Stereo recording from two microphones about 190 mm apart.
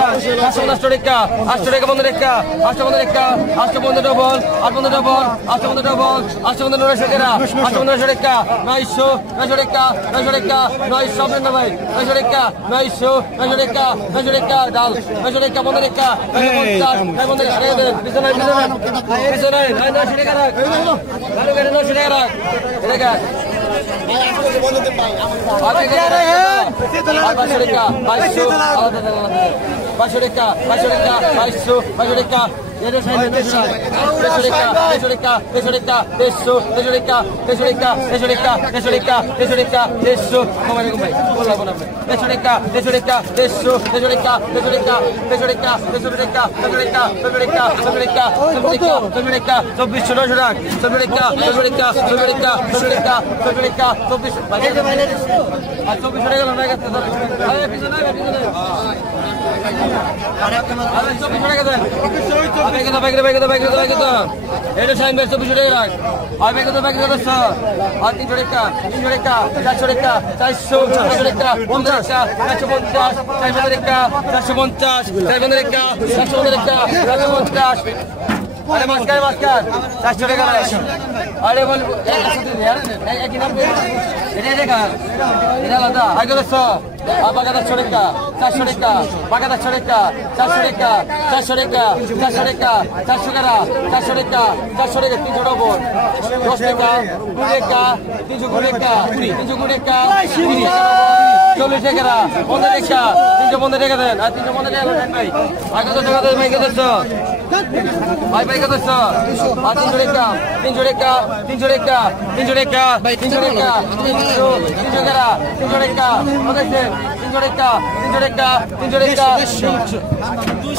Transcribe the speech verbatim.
আষ্ট রেখা আষ্ট রেখা বন্ধ রেখা আষ্ট বন্ধ রেখা আষ্ট বন্ধ ডবল আট বন্ধ ডবল আষ্ট বন্ধ ডবল আষ্ট বন্ধ নয়শো কেরা আষ্ট বন্ধ নয়শো রেখা নয়শো নয়শো রেখা নয়শো রেখা নয়শো না ভাই নয়শো রেখা নয়শো নয়শো রেখা নয়শো রেখা ডাল নয়শো রেখা বন্ধ রেখা নয়শো পঞ্চাশ নয় বন্ধ রেখা পিছনে পিছনে পিছনে নয়শো রেখা রাখ নয়শো রেখা রাখ রেখা বাইশো রেখা বাইশো বাইশো রেখা বাইশো রেখা বাইশো বাইশো রেখা তেইশো রেখা তেইশো রেখা তেইশো রেখা তেইশো তেইশো রেখা তেইশো রেখা তেইশো রেখা তেইশো রেখা তেইশো রেখা তেইশো কমাই কমাই বললাম না তেইশো রেখা তেইশো রেখা তেইশো তেইশো রেখা তেইশো রেখা তেইশো রেখা তেইশো রেখা তেইশো রেখা তেইশো রেখা তেইশো রেখা তেইশো রেখা চব্বিশশো নয়শো টাকা তেইশো রেখা তেইশো রেখা তেইশো রেখা তেইশো রেখা তেইশো রেখা চব্বিশ আর চব্বিশশো টাকা গেল না গেছে পিছনে পিছনে চব্বিশশো টাকা দেন বাইকে বাইকে বাইকে বাইকে বাইকে তো এটা সাইন বেশ চব্বিশশো টাকা রাখ আর বাইকে তো বাইকে দশশো আর তিনশো টাকা তিনশো টাকা চারশো টাকা চারশো চারশো টাকা পঞ্চাশ চারশো পঞ্চাশ চারশো টাকা চারশো পঞ্চাশ চারশো টাকা চারশো টাকা চারশো পঞ্চাশ আরে মাস্কার মাস্কার চারশো টাকা আরে বল একই নাম এটা দেখা এটা আলাদা আগে দশশো আর বাগা চারশো টাকা চারশো টাকা বাগা চারশো টাকা চারশো টাকা চারশো টাকা চারশো টাকা চারশো টাকা চারশো টাকা চারশো টাকা তিনশো ডবল দশ টাকা কুড়ি টাকা তিনশো কুড়ি টাকা তিনশো কুড়ি টাকা চল্লিশ টাকা পনেরো টাকা তিনশো পনেরো টাকা দেন আর তিনশো পনেরো টাকা দেন ভাই আগে দশ টাকা দেন ভাই দশশো ভাই ভাই দশশো আর তিনশো টাকা তিনশো টাকা তিনশো টাকা তিনশো টাকা তিনশো টাকা তিনশো তিনশো টাকা তিনশো টাকা তিনশো টাকা তিনশো টাকা তিনশো টাকা তিনশো টাকা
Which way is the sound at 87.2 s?
25° left (ahead or behind).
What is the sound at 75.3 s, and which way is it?
A man's voice, 55° left (ahead or behind).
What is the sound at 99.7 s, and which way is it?
Speech, 25° left (ahead or behind).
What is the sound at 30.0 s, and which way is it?
A man's voice, 35° left (ahead or behind).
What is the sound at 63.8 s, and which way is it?
A man's voice, 30° left (ahead or behind).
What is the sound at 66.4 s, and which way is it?
A man's voice, 15° left (ahead or behind).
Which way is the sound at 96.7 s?
25° left (ahead or behind).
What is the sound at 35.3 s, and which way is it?
Speech, 25° left (ahead or behind).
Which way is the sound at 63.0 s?
5° left (ahead or behind).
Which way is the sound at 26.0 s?
5° right (ahead or behind).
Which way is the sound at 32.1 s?
30° left (ahead or behind).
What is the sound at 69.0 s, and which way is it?
A man's voice, 15° left (ahead or behind).